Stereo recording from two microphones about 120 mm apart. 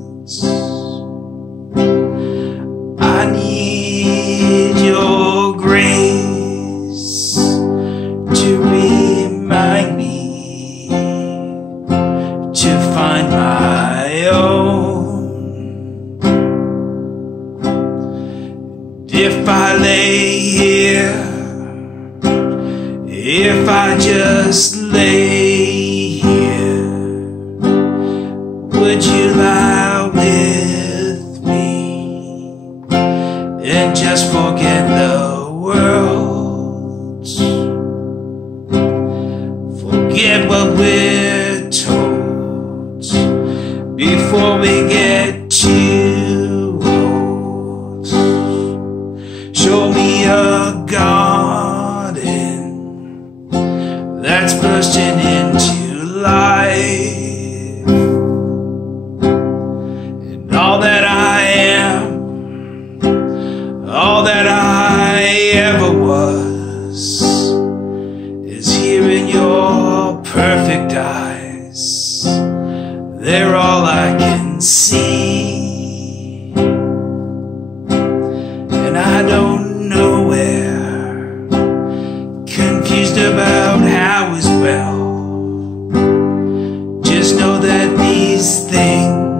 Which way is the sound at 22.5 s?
5° right (ahead or behind).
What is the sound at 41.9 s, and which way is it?
Music, 25° right (ahead or behind).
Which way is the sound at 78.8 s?
Centre (ahead or behind).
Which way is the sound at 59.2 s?
25° right (ahead or behind).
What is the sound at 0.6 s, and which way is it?
Music, 5° right (ahead or behind).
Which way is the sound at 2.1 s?
Centre (ahead or behind).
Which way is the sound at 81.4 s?
25° right (ahead or behind).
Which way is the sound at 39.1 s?
10° right (ahead or behind).